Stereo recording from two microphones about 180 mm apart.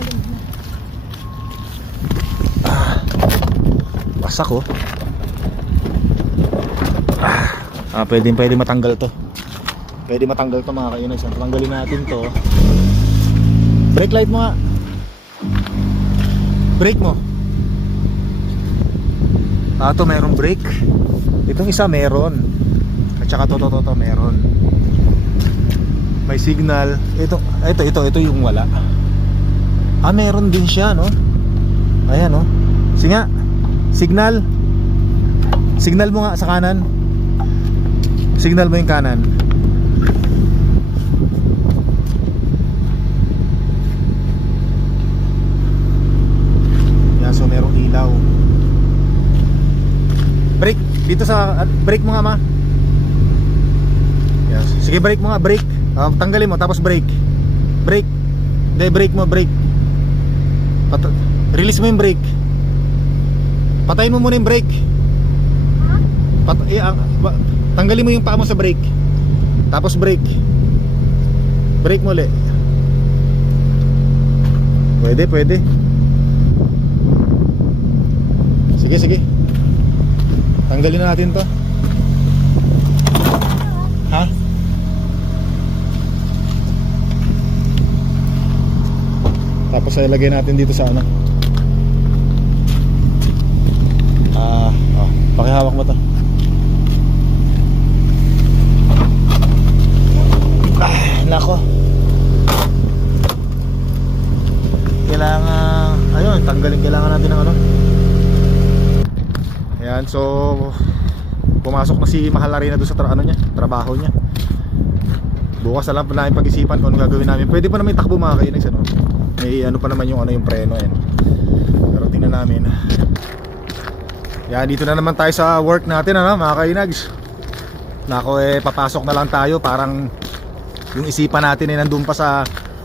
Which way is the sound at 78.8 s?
25° right (ahead or behind).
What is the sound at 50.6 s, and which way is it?
Speech, 15° right (ahead or behind).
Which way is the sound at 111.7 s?
Centre (ahead or behind).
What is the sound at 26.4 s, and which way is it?
Speech, 10° right (ahead or behind).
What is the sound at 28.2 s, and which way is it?
Speech, 35° right (ahead or behind).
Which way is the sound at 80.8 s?
30° right (ahead or behind).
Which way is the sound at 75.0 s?
15° right (ahead or behind).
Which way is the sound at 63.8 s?
25° right (ahead or behind).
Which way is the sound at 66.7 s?
30° right (ahead or behind).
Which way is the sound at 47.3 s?
15° right (ahead or behind).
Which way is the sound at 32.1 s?
20° right (ahead or behind).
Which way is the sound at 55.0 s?
20° right (ahead or behind).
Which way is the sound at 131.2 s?
5° right (ahead or behind).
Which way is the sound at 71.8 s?
25° right (ahead or behind).